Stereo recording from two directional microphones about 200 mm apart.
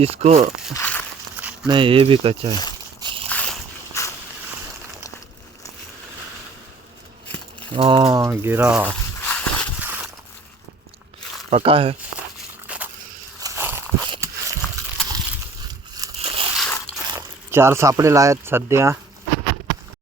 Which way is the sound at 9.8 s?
10° right (ahead or behind).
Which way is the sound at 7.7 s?
25° right (ahead or behind).